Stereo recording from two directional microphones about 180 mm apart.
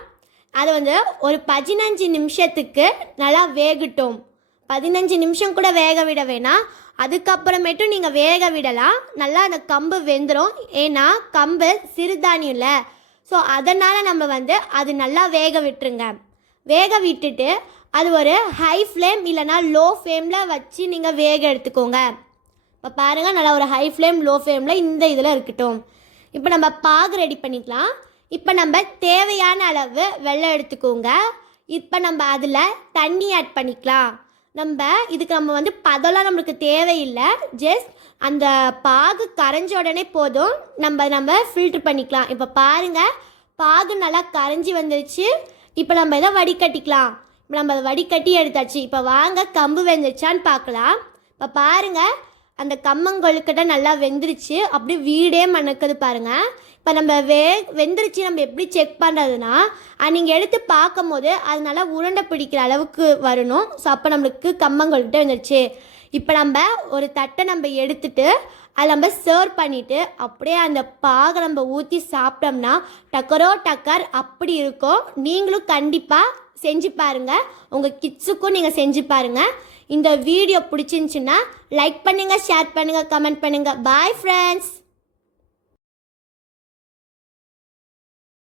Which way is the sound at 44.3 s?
35° right (ahead or behind).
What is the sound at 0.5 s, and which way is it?
A woman's voice, 40° right (ahead or behind).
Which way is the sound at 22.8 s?
35° right (ahead or behind).